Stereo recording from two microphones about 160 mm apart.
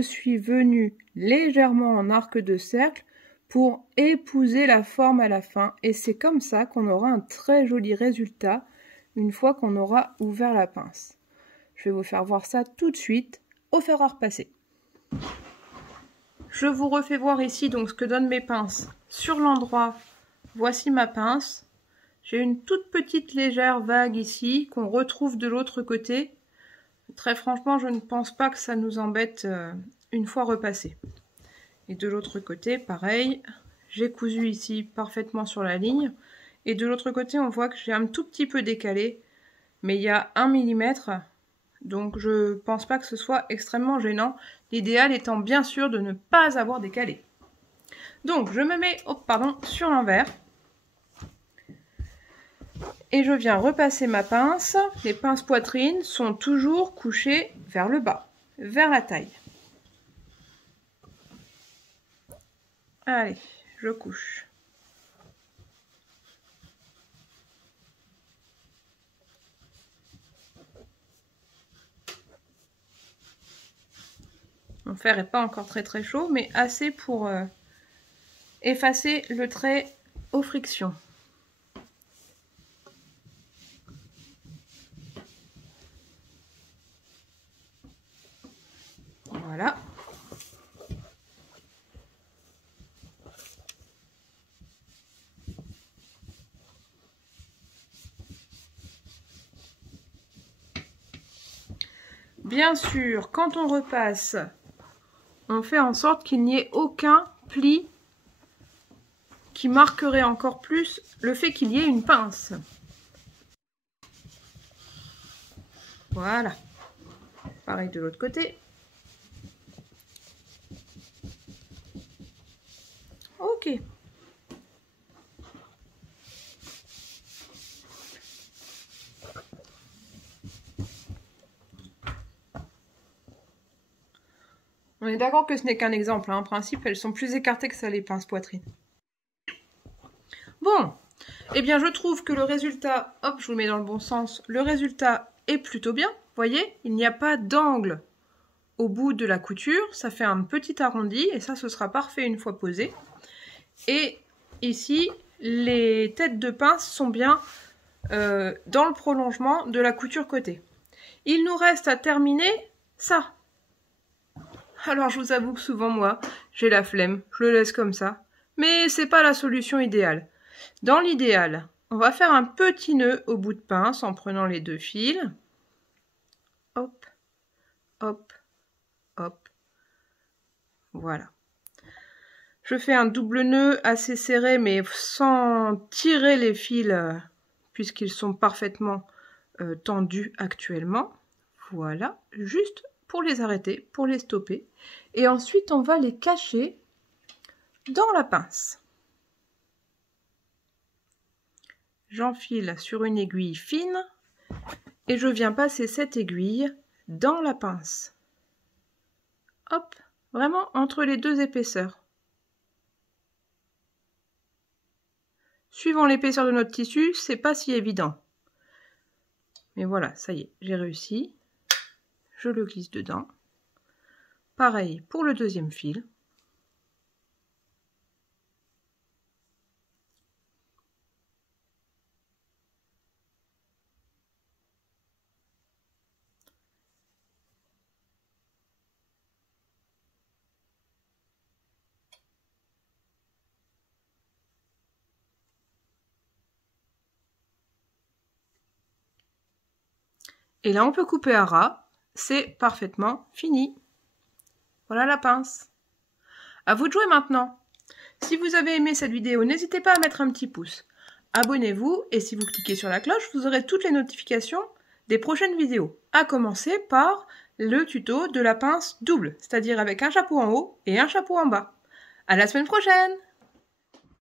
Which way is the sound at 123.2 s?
15° left (ahead or behind).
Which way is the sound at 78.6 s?
10° right (ahead or behind).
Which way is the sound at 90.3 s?
45° left (ahead or behind).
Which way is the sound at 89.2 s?
10° right (ahead or behind).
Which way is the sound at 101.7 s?
20° left (ahead or behind).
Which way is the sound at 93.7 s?
45° left (ahead or behind).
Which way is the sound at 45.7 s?
5° left (ahead or behind).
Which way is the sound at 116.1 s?
5° right (ahead or behind).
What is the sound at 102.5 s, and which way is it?
Speech, 5° right (ahead or behind).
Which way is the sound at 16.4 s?
15° right (ahead or behind).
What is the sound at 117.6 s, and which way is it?
Speech, 20° left (ahead or behind).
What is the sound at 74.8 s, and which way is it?
Speech, 5° right (ahead or behind).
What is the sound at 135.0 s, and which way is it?
Speech, 10° left (ahead or behind).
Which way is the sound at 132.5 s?
20° right (ahead or behind).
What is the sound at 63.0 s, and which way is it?
Speech, 10° right (ahead or behind).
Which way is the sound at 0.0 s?
80° right.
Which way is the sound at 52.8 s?
5° right (ahead or behind).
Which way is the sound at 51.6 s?
15° right (ahead or behind).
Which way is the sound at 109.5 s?
5° right (ahead or behind).